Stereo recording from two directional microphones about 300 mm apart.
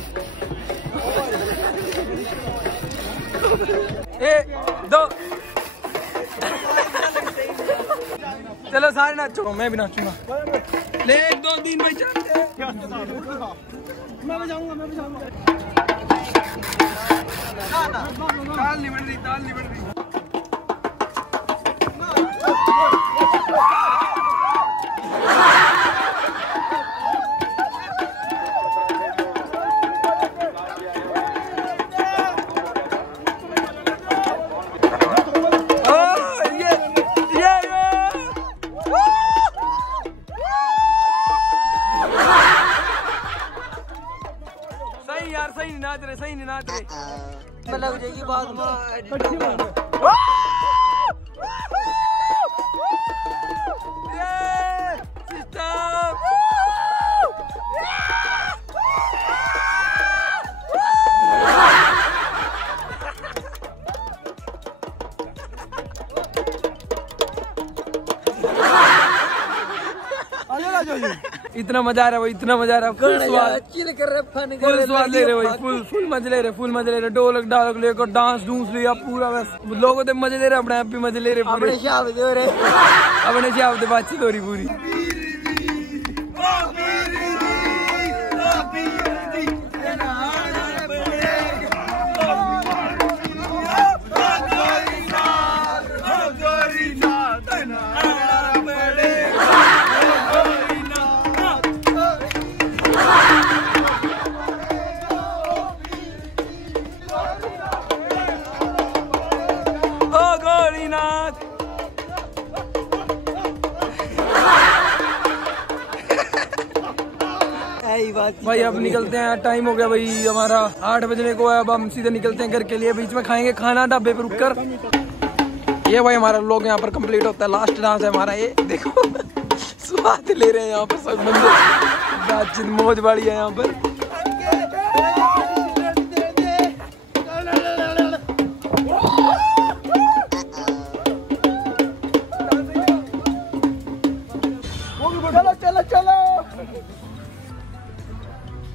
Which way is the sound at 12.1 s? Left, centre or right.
Centre.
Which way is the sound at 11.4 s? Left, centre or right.
Centre.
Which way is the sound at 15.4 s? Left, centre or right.
Centre.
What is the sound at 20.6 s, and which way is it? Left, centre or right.
Music, centre.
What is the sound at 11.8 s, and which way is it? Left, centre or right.
Music, left.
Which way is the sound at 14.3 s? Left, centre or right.
Centre.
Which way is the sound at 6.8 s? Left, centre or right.
Centre.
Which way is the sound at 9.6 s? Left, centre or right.
Centre.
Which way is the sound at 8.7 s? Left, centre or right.
Centre.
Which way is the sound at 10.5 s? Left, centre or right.
Right.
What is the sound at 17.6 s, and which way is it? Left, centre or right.
Speech, centre.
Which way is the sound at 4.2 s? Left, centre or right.
Centre.